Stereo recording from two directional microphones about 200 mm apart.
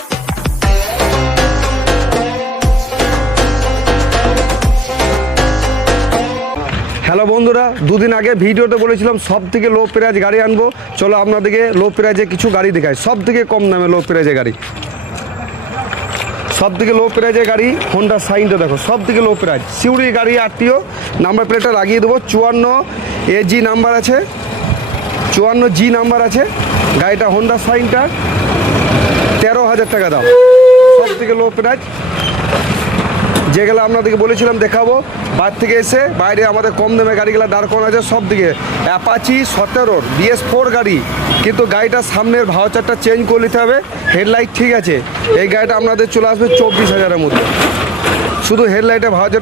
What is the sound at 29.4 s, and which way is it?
Speech, 50° right (ahead or behind).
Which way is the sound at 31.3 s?
50° right (ahead or behind).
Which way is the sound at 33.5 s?
50° right (ahead or behind).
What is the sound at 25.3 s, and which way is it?
Speech, 50° right (ahead or behind).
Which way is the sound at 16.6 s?
45° right (ahead or behind).